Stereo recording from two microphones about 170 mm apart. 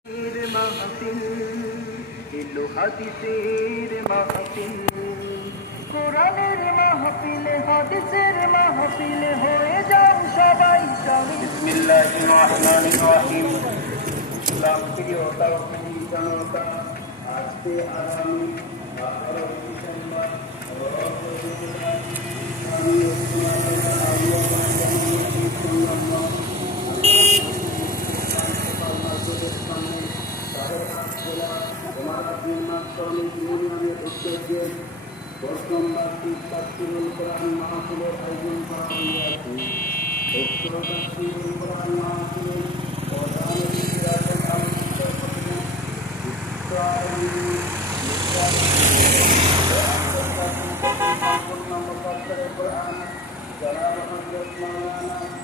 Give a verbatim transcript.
এলো হাদিসের মাহফিল, কোরআনের মাহফিল, হাদিসের মাহফিল, হয়ে যাও সবাই শামিল। বিসমিল্লাহির রহমানির রহিম। ইসলাম প্রিয় তাওহীদি জনতা, আজকে আগামী আঠারো ডিসেম্বর প্রথম বার্ষিক তাফসীরুল কোরআন মাহফিলের আয়োজন করা হয়েছে। উক্ত তাফসীরুল কোরআন মাহফিলের প্রধান অতিথি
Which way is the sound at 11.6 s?
55° left (ahead or behind).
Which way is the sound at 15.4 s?
60° left (ahead or behind).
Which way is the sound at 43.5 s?
60° left (ahead or behind).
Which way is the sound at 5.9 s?
60° left (ahead or behind).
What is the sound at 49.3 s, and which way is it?
Vehicle, 30° right (ahead or behind).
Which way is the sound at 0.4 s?
70° left (ahead or behind).